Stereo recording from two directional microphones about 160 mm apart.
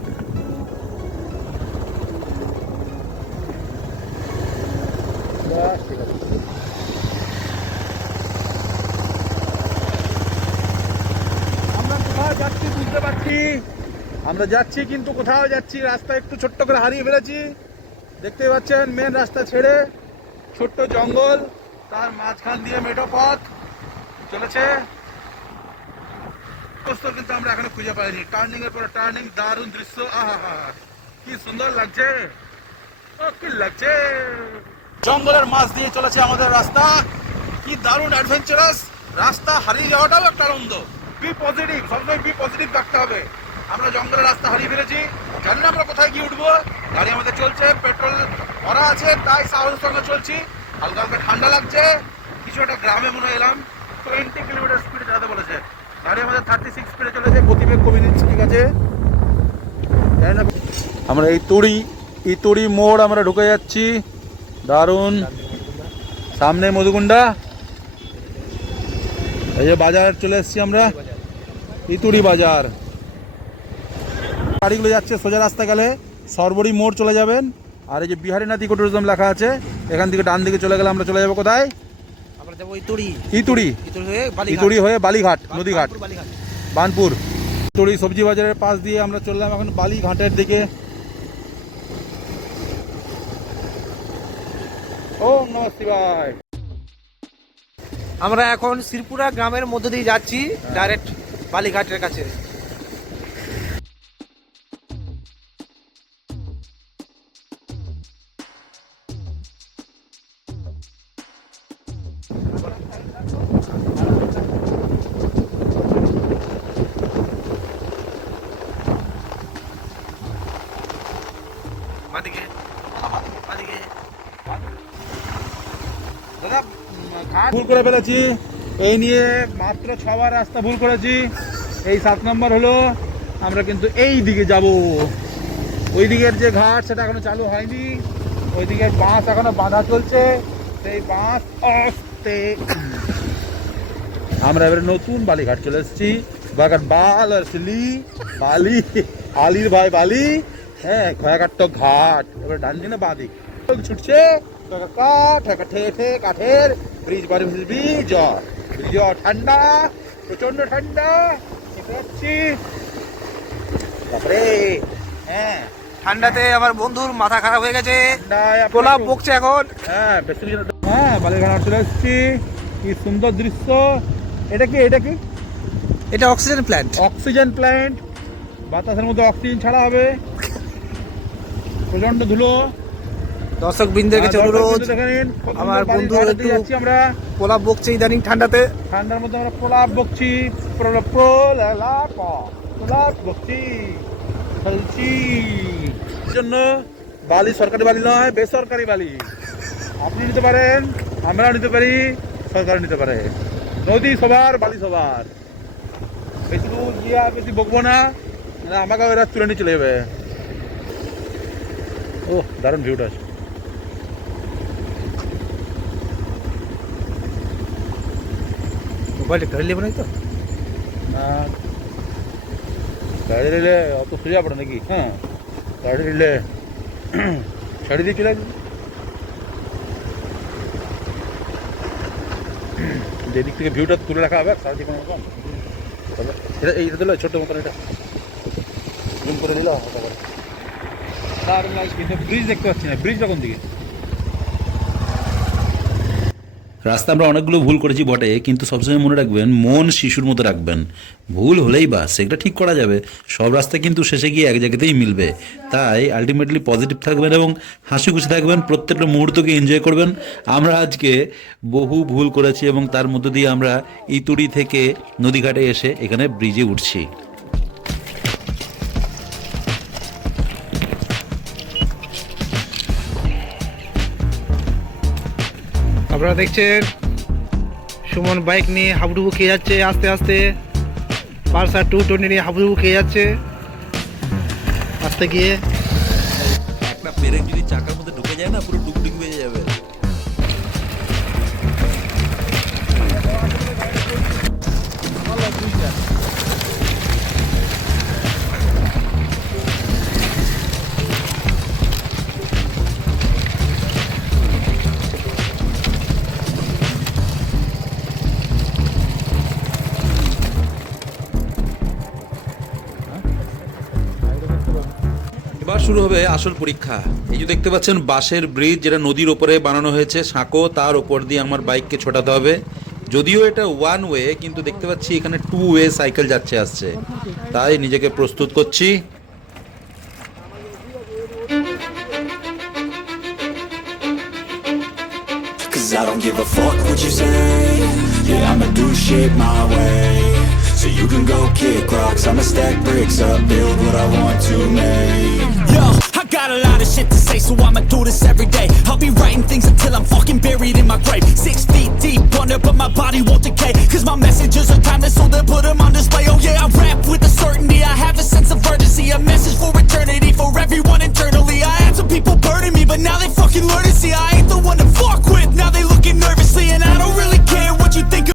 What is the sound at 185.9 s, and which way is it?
Speech, 90° left.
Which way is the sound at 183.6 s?
20° left (ahead or behind).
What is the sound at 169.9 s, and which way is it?
Speech, 90° left.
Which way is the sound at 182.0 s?
90° left.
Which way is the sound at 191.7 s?
40° left (ahead or behind).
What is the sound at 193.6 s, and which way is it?
Speech, 65° left (ahead or behind).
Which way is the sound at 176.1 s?
15° left (ahead or behind).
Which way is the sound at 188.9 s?
80° left.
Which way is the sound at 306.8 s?
Centre (ahead or behind).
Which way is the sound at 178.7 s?
75° left (ahead or behind).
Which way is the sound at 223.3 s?
90° left.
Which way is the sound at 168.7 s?
10° left (ahead or behind).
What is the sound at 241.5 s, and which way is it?
Speech, 60° left (ahead or behind).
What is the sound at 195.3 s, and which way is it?
Speech, 90° left.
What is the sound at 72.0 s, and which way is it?
Speech, 65° left (ahead or behind).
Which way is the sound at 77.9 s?
30° left (ahead or behind).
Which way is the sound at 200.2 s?
85° left.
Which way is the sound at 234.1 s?
90° left.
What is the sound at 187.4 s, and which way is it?
Speech, 20° left (ahead or behind).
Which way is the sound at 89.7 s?
40° left (ahead or behind).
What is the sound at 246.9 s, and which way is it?
Speech, 50° right (ahead or behind).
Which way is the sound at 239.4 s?
50° left (ahead or behind).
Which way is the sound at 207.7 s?
70° left (ahead or behind).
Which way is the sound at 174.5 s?
60° left (ahead or behind).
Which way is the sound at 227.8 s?
90° left.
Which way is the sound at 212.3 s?
70° left (ahead or behind).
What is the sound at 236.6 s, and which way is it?
Speech, 90° left.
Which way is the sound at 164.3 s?
80° left.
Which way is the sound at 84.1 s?
10° right (ahead or behind).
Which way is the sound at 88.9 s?
50° left (ahead or behind).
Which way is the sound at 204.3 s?
85° left.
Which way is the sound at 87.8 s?
80° left.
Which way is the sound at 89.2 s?
65° left (ahead or behind).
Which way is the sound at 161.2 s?
90° left.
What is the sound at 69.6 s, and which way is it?
Speech, 65° left (ahead or behind).